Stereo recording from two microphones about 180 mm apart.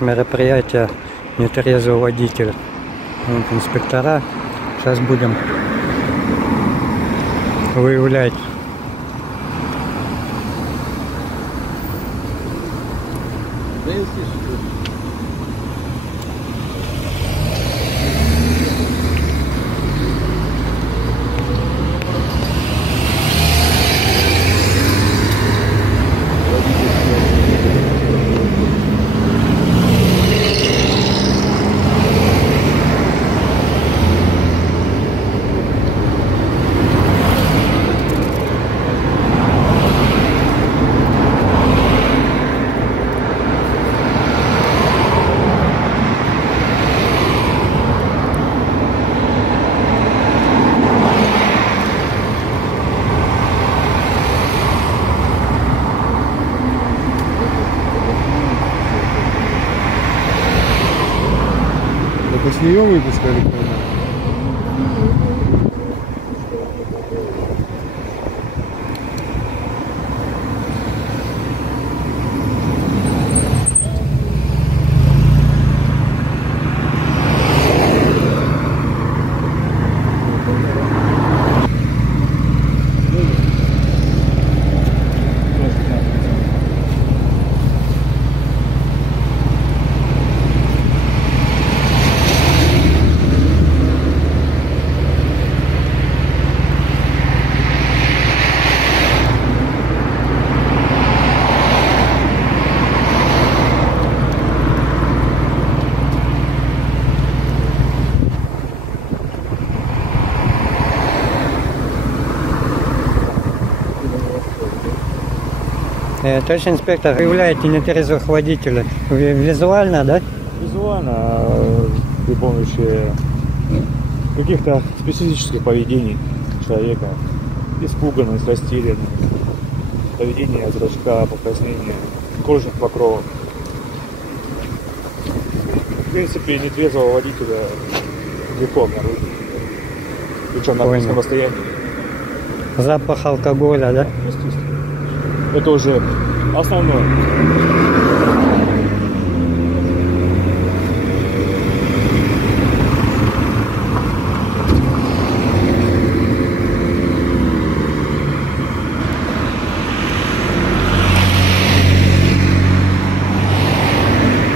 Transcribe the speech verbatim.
Мероприятие нетрезвый водитель. Вот инспектора. Сейчас будем выявлять с нее выпускали камеру. Товарищ инспектор, выявляете нетрезвых водителей визуально, да? Визуально, при помощи каких-то специфических поведений человека, испуганность, растерянность, поведение зрачка, покраснение, кожных покровов. В принципе, нетрезвого водителя легко обнаружить, причем на близком расстоянии. Запах алкоголя, да? Естественно. Это уже основное.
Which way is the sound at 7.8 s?
Centre (ahead or behind).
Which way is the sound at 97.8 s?
50° left (ahead or behind).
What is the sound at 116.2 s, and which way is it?
Speech, 5° left (ahead or behind).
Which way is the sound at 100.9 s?
45° left (ahead or behind).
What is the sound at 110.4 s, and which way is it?
Waves, 45° left (ahead or behind).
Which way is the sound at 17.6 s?
55° left (ahead or behind).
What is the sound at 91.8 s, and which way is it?
Vehicle, 50° left (ahead or behind).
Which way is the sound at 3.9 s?
10° left (ahead or behind).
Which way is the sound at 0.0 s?
5° left (ahead or behind).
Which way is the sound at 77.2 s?
45° left (ahead or behind).